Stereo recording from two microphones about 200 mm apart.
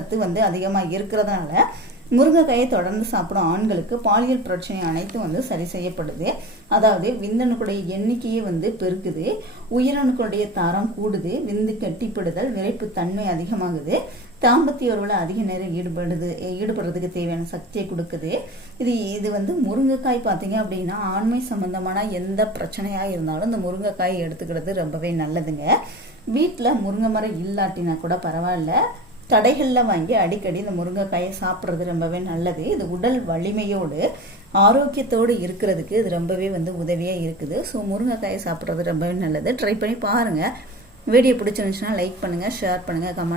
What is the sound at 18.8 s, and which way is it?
A woman's voice, 55° right (ahead or behind).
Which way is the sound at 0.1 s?
55° right (ahead or behind).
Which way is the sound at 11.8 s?
55° right (ahead or behind).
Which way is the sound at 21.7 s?
55° right (ahead or behind).